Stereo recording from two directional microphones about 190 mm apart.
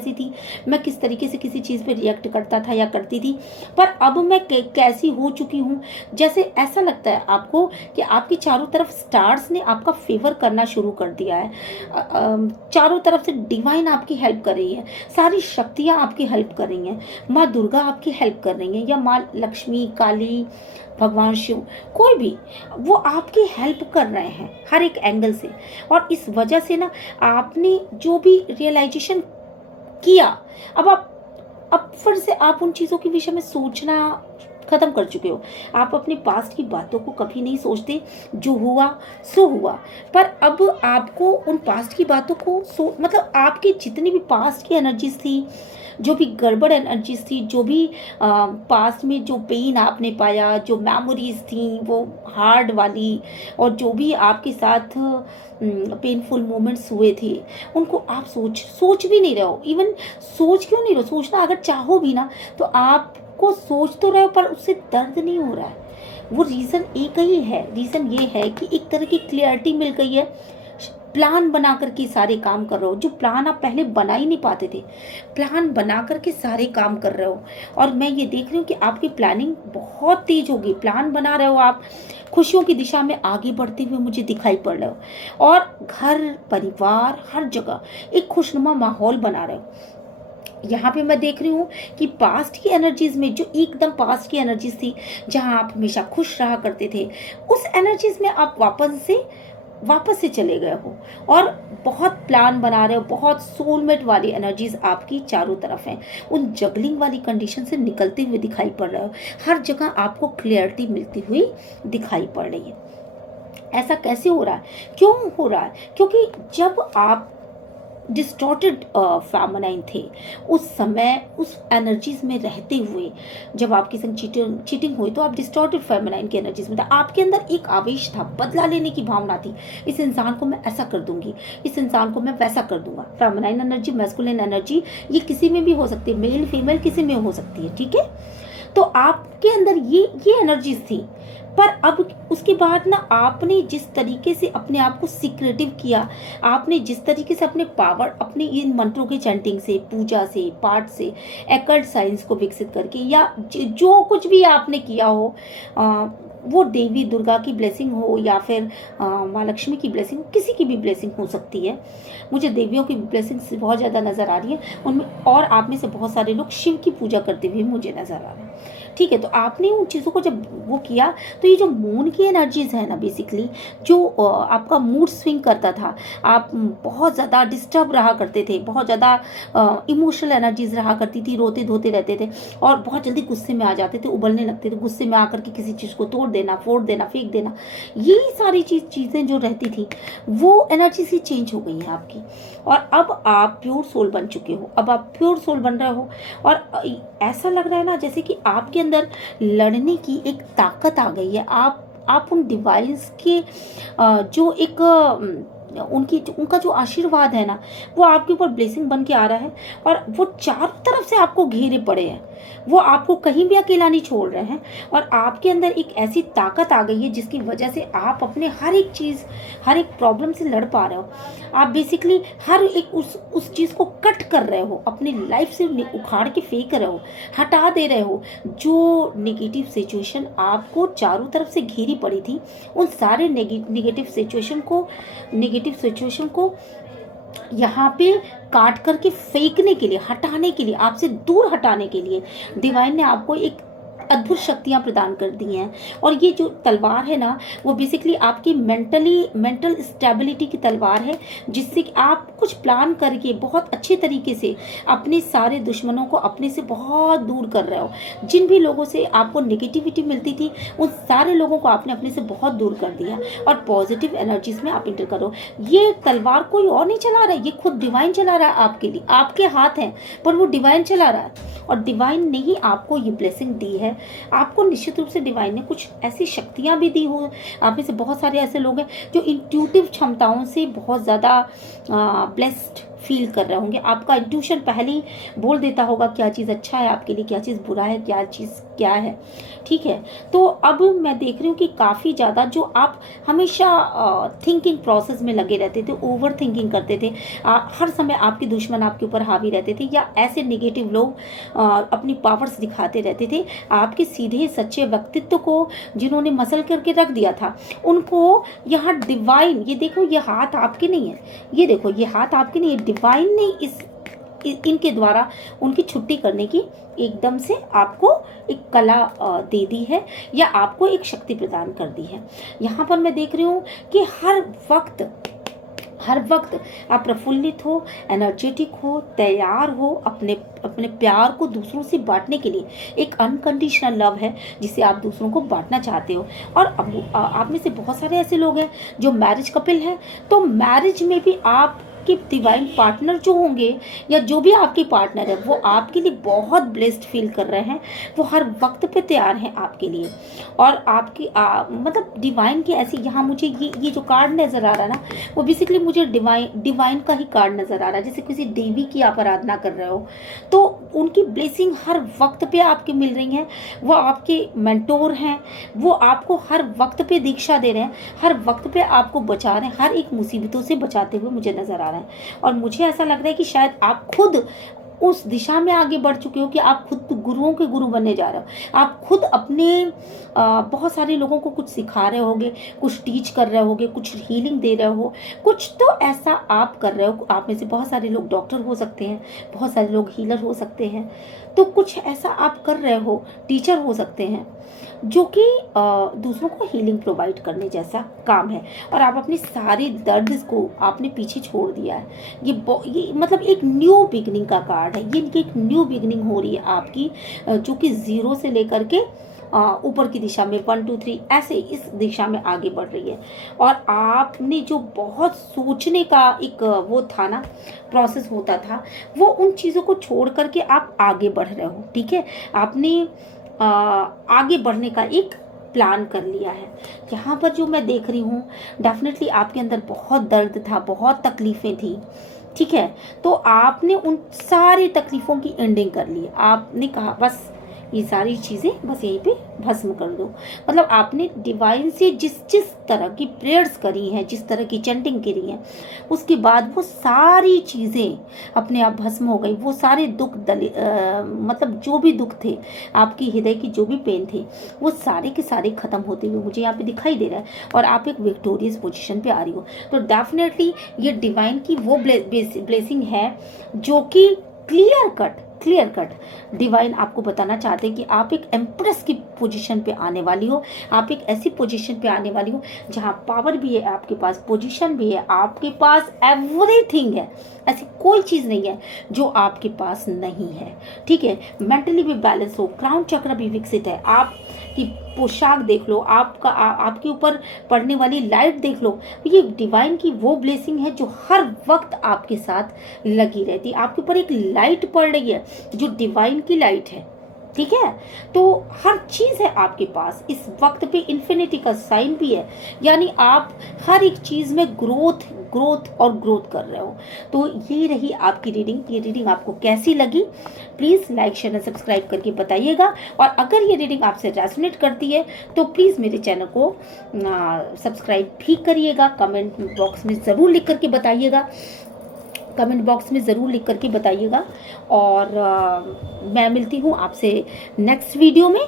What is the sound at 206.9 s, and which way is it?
A woman's voice, 35° left (ahead or behind).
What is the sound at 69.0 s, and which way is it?
A woman's voice, 35° left (ahead or behind).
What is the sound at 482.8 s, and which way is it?
A woman's voice, 35° left (ahead or behind).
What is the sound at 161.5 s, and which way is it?
A woman's voice, 40° left (ahead or behind).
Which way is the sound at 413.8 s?
35° left (ahead or behind).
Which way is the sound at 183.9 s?
35° left (ahead or behind).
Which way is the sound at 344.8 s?
40° left (ahead or behind).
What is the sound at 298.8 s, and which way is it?
A woman's voice, 35° left (ahead or behind).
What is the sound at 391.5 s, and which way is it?
Speech, 35° left (ahead or behind).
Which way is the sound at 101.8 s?
40° left (ahead or behind).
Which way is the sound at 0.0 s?
35° left (ahead or behind).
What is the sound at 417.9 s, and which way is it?
A woman's voice, 50° left (ahead or behind).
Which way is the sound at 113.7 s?
40° left (ahead or behind).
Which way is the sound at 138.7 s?
35° left (ahead or behind).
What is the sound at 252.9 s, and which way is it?
A woman's voice, 35° left (ahead or behind).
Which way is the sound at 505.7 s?
40° left (ahead or behind).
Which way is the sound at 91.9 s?
40° left (ahead or behind).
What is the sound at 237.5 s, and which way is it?
A woman's voice, 40° left (ahead or behind).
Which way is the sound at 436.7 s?
35° left (ahead or behind).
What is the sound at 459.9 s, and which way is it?
A woman's voice, 35° left (ahead or behind).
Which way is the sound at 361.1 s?
40° left (ahead or behind).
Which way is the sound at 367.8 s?
40° left (ahead or behind).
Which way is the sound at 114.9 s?
40° left (ahead or behind).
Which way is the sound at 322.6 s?
40° left (ahead or behind).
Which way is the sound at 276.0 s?
45° left (ahead or behind).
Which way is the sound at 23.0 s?
40° left (ahead or behind).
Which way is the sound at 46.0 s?
35° left (ahead or behind).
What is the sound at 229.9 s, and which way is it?
A woman's voice, 35° left (ahead or behind).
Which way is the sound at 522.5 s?
45° left (ahead or behind).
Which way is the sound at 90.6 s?
45° left (ahead or behind).